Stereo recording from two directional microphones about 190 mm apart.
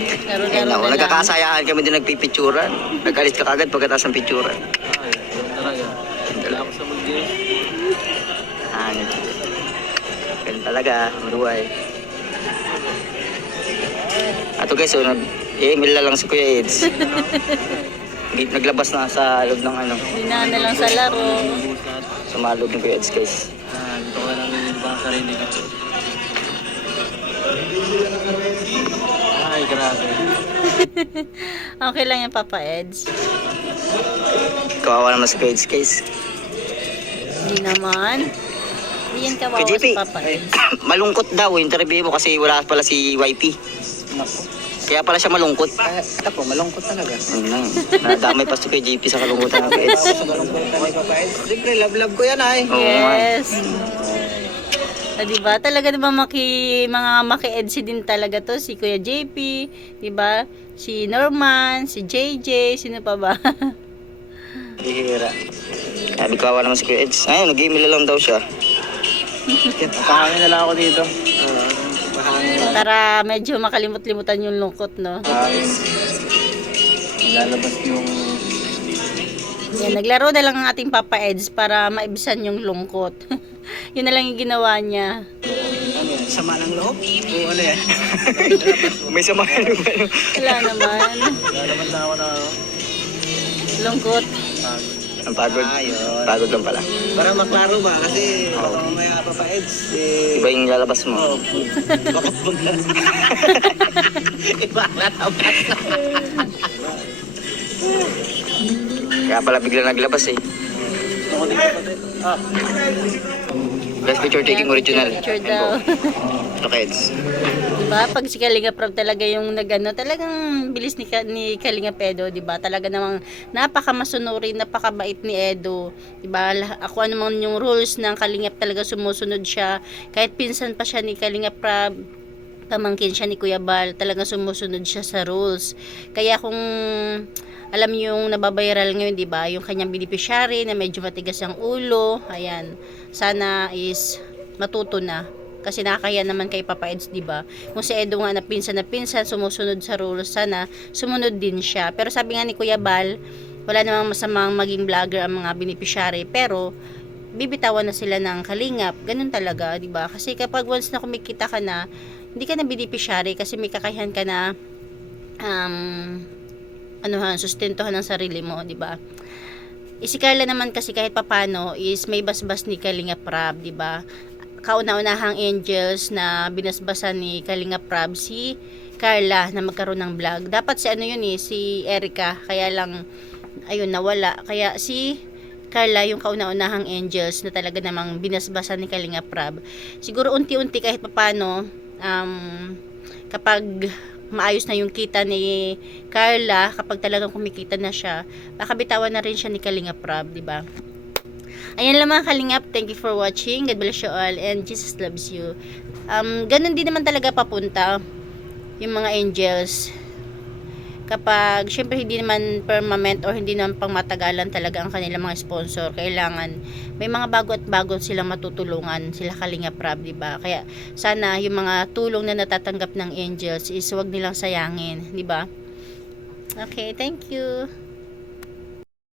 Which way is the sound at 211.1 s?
Centre (ahead or behind).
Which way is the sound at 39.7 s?
Centre (ahead or behind).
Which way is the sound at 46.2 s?
10° right (ahead or behind).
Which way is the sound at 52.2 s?
5° right (ahead or behind).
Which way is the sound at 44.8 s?
20° right (ahead or behind).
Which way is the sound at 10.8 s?
15° right (ahead or behind).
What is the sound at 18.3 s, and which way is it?
Speech, 15° right (ahead or behind).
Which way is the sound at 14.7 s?
20° right (ahead or behind).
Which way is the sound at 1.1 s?
15° right (ahead or behind).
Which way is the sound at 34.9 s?
15° right (ahead or behind).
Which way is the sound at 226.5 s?
Centre (ahead or behind).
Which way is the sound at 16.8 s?
Centre (ahead or behind).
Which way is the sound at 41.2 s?
15° right (ahead or behind).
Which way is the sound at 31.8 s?
Centre (ahead or behind).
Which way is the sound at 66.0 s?
25° right (ahead or behind).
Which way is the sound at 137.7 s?
Centre (ahead or behind).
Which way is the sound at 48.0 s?
25° right (ahead or behind).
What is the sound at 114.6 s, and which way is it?
Speech, centre (ahead or behind).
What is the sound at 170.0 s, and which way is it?
A woman's voice, centre (ahead or behind).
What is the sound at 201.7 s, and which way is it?
A woman's voice, centre (ahead or behind).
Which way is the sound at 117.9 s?
Centre (ahead or behind).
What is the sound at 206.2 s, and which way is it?
Speech, 5° right (ahead or behind).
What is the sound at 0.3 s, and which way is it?
Speech, centre (ahead or behind).